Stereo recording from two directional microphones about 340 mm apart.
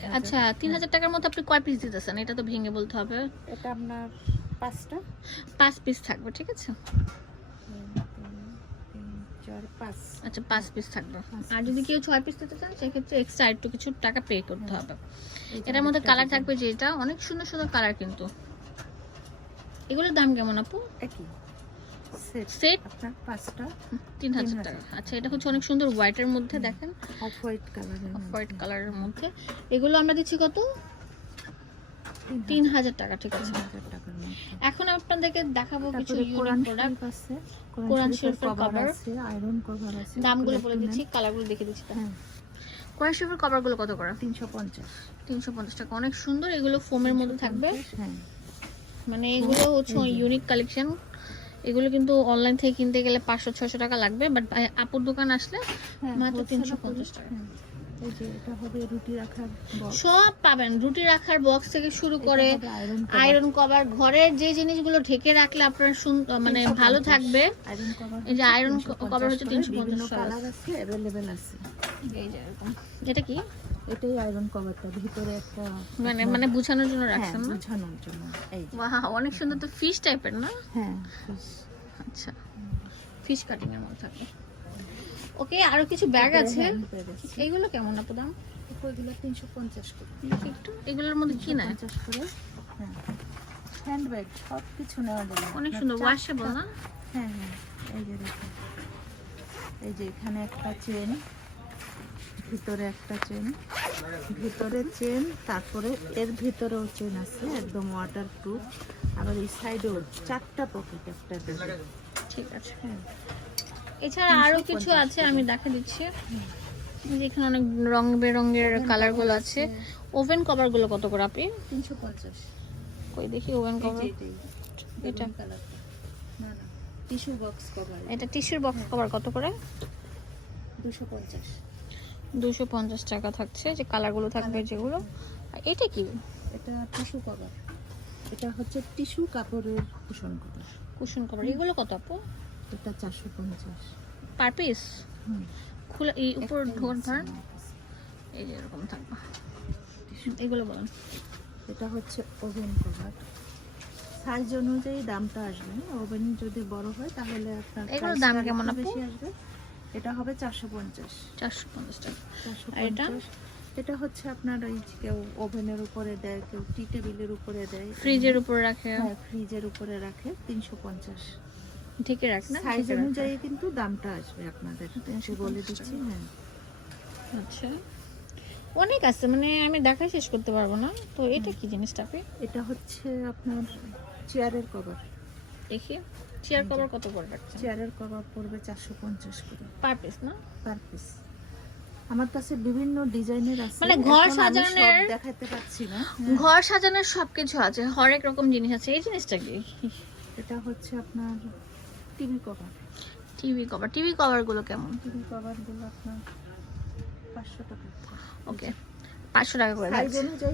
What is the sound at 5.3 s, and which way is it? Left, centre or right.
A woman's voice, centre.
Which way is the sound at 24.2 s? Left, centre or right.
Centre.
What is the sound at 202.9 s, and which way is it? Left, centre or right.
A woman's voice, centre.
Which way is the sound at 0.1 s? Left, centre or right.
Centre.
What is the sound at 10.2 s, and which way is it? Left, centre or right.
A woman's voice, centre.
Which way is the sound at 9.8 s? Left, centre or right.
Centre.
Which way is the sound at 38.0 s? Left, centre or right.
Centre.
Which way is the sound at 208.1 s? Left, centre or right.
Centre.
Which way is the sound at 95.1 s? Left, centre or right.
Centre.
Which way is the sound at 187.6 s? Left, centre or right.
Centre.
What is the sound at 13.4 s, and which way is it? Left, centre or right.
A woman's voice, centre.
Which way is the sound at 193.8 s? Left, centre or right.
Centre.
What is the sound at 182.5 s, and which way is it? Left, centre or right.
Speech, centre.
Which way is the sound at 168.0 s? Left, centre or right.
Centre.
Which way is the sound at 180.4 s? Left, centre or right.
Right.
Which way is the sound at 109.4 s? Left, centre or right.
Centre.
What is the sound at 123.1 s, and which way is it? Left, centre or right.
A woman's voice, centre.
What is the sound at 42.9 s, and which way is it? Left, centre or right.
Speech, centre.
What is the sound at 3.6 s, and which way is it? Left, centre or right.
Speech, centre.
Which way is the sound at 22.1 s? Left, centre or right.
Centre.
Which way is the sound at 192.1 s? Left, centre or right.
Centre.